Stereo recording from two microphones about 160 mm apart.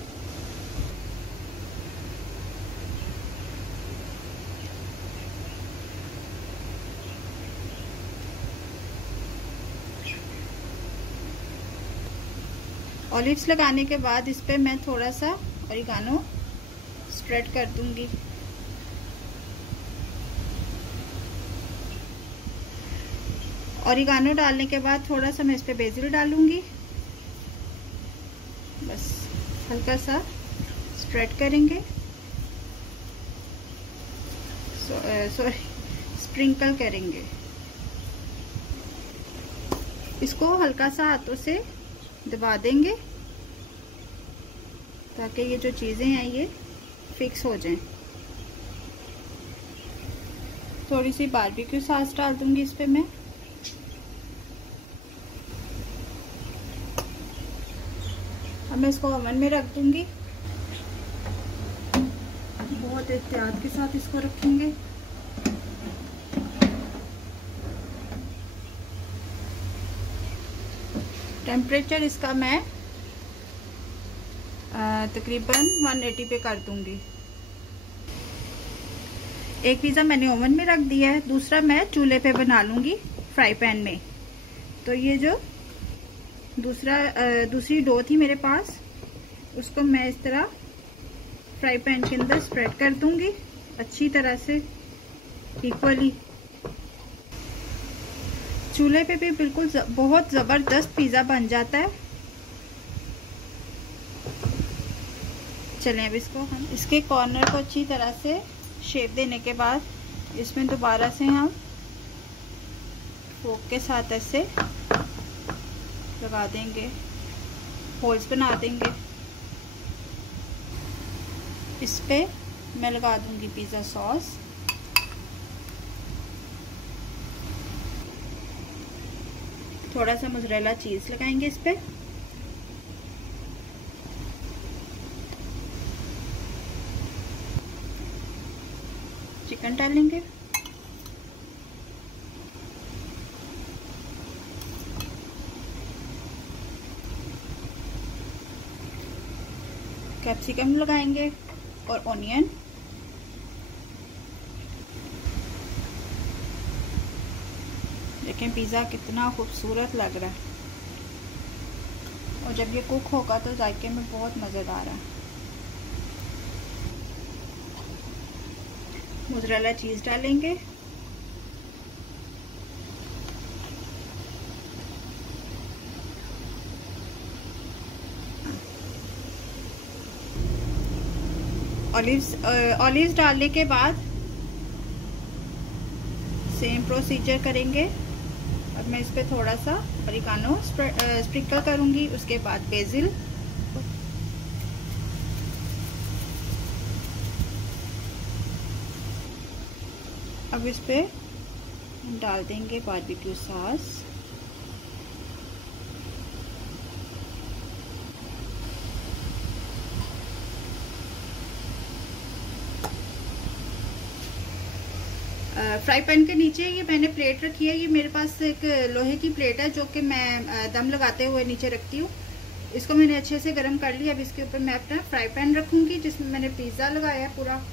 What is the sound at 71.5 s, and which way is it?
Speech, 5° left (ahead or behind).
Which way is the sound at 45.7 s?
50° left (ahead or behind).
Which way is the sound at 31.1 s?
70° left (ahead or behind).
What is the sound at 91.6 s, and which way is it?
Speech, 60° left (ahead or behind).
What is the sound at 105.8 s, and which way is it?
Speech, 65° left (ahead or behind).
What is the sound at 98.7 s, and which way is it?
Speech, 55° left (ahead or behind).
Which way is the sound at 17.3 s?
65° left (ahead or behind).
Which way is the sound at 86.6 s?
60° left (ahead or behind).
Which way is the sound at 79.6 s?
55° left (ahead or behind).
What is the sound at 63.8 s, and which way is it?
A woman's voice, 80° left.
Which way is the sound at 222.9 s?
60° left (ahead or behind).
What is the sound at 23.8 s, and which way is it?
A woman's voice, 55° left (ahead or behind).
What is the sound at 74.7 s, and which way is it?
Speech, 10° left (ahead or behind).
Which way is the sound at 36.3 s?
65° left (ahead or behind).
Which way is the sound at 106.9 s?
30° left (ahead or behind).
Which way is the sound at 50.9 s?
40° left (ahead or behind).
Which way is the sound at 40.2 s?
60° left (ahead or behind).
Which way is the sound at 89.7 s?
60° left (ahead or behind).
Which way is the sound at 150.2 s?
40° left (ahead or behind).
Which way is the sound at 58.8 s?
40° left (ahead or behind).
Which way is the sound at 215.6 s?
55° left (ahead or behind).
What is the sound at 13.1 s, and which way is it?
A woman's voice, 50° left (ahead or behind).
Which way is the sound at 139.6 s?
35° left (ahead or behind).